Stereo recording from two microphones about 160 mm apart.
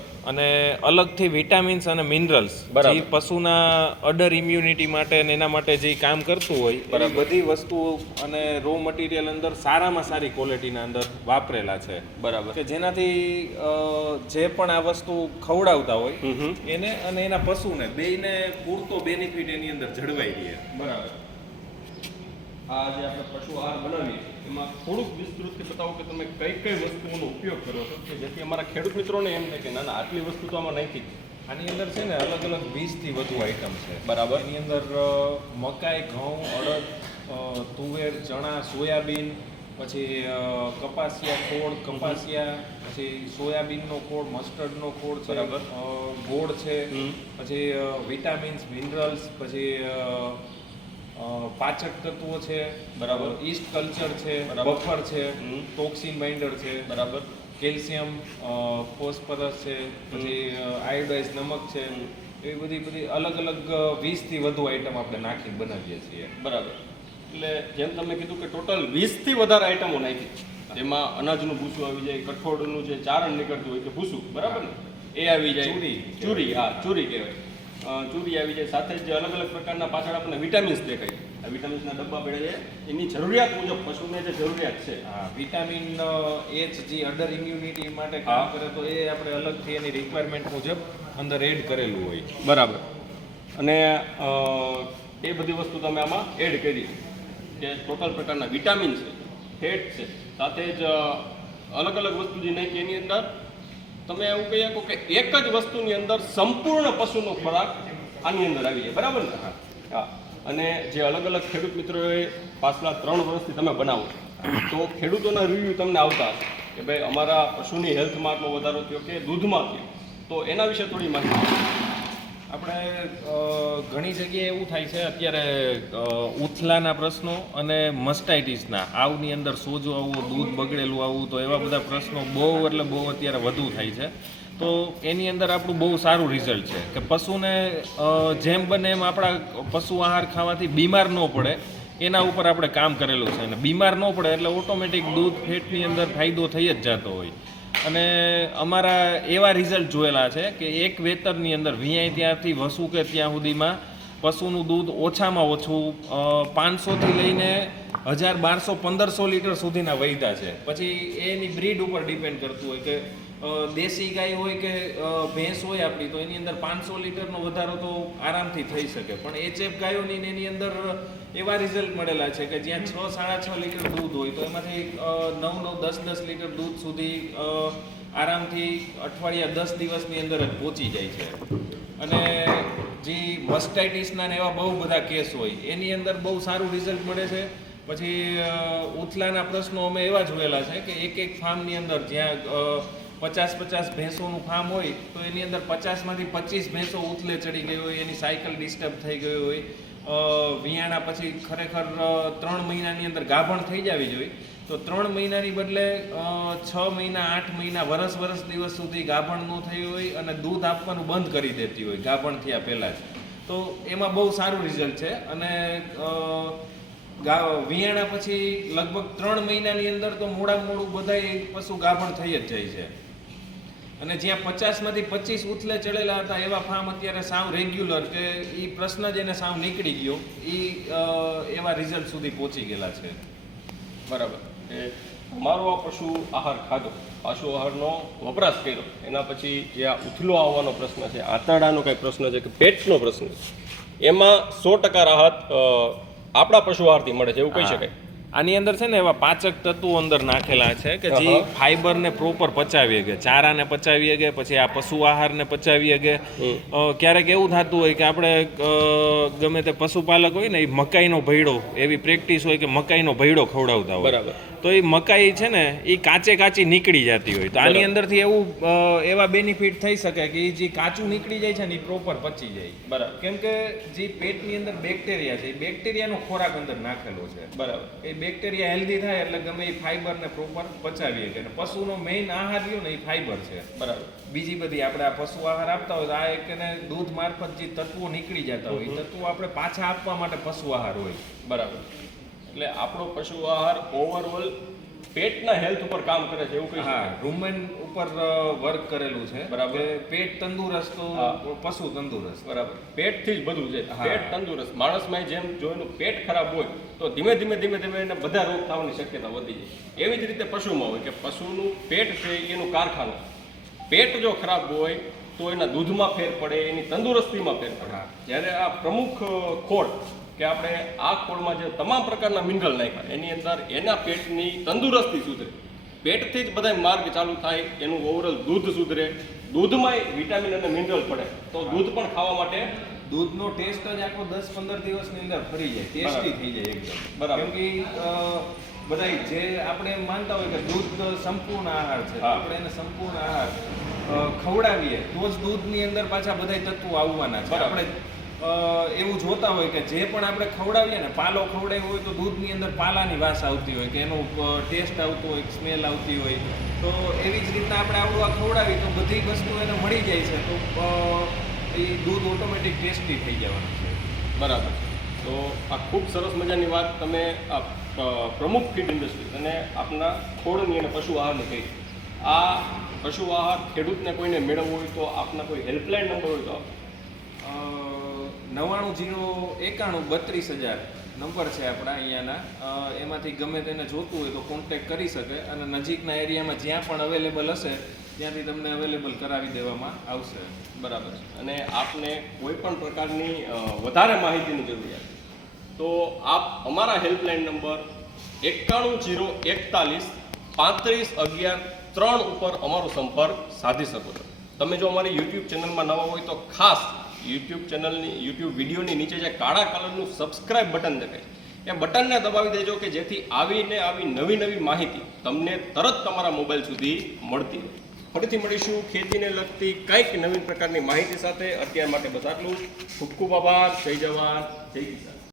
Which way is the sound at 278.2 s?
65° left (ahead or behind).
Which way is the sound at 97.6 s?
5° right (ahead or behind).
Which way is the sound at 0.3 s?
40° left (ahead or behind).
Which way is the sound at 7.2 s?
40° left (ahead or behind).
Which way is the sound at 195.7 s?
20° left (ahead or behind).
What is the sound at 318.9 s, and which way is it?
A man's voice, 5° right (ahead or behind).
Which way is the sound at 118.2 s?
5° right (ahead or behind).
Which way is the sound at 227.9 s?
20° left (ahead or behind).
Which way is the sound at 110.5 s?
20° right (ahead or behind).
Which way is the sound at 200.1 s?
15° left (ahead or behind).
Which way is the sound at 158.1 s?
15° left (ahead or behind).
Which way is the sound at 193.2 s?
15° left (ahead or behind).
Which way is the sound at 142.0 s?
5° left (ahead or behind).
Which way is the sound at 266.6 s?
55° left (ahead or behind).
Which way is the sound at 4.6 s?
55° left (ahead or behind).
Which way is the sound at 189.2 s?
20° left (ahead or behind).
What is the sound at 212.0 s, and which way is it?
Mantra, 15° left (ahead or behind).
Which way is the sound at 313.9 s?
Centre (ahead or behind).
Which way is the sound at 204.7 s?
15° left (ahead or behind).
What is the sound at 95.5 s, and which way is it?
A man's voice, 10° right (ahead or behind).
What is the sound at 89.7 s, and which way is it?
A man's voice, 5° left (ahead or behind).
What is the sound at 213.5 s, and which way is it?
A man's voice, 15° left (ahead or behind).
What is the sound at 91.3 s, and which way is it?
A man's voice, 25° left (ahead or behind).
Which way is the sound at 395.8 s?
Centre (ahead or behind).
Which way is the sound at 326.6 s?
Centre (ahead or behind).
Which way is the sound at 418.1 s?
30° left (ahead or behind).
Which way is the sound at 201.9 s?
15° left (ahead or behind).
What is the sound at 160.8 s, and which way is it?
Music, 65° left (ahead or behind).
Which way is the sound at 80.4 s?
Centre (ahead or behind).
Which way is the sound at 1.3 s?
15° left (ahead or behind).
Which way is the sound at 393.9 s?
10° left (ahead or behind).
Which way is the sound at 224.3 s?
20° left (ahead or behind).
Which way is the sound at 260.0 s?
45° left (ahead or behind).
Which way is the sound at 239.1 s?
10° right (ahead or behind).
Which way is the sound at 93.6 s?
15° right (ahead or behind).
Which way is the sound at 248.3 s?
35° left (ahead or behind).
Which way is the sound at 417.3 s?
10° left (ahead or behind).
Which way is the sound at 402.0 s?
10° right (ahead or behind).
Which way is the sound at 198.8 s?
20° left (ahead or behind).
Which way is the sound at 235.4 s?
10° right (ahead or behind).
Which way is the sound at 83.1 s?
25° right (ahead or behind).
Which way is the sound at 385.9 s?
20° left (ahead or behind).